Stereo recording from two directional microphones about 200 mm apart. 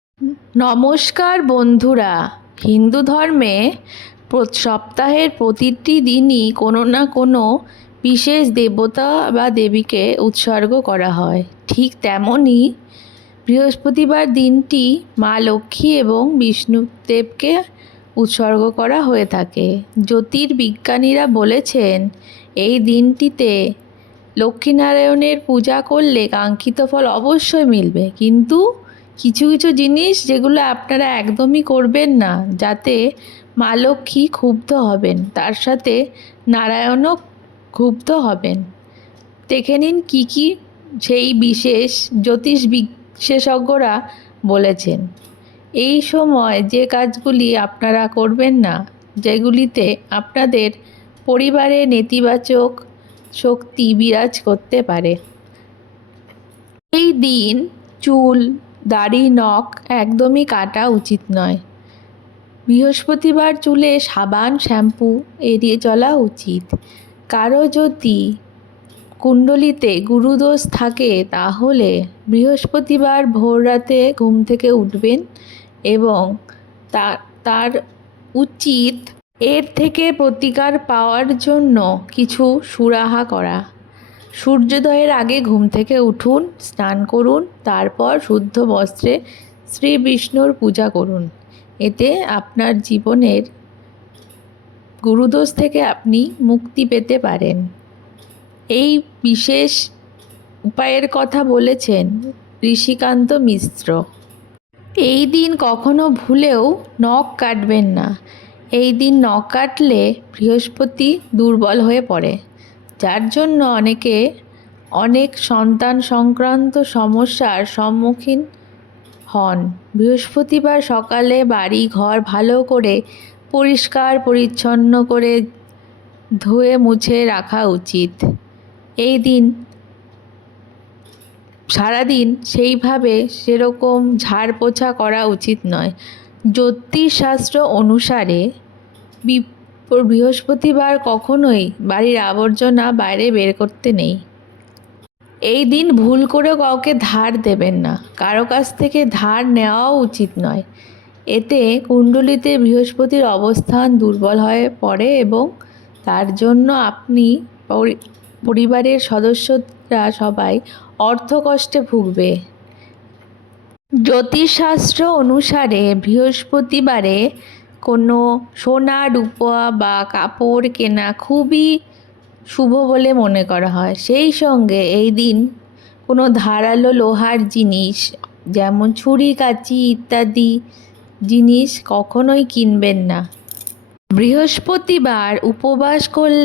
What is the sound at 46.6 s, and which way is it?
Speech, 40° left (ahead or behind).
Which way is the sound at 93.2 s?
45° left (ahead or behind).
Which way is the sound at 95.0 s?
35° left (ahead or behind).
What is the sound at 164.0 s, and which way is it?
A woman's voice, 45° left (ahead or behind).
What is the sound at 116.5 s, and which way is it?
A woman's voice, 40° left (ahead or behind).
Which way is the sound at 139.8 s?
40° left (ahead or behind).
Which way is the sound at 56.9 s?
45° left (ahead or behind).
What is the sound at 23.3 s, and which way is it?
A woman's voice, 45° left (ahead or behind).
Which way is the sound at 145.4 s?
45° left (ahead or behind).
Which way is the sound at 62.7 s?
40° left (ahead or behind).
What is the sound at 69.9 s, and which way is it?
A woman's voice, 40° left (ahead or behind).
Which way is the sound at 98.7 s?
45° left (ahead or behind).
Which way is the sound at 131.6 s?
45° left (ahead or behind).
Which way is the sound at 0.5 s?
45° left (ahead or behind).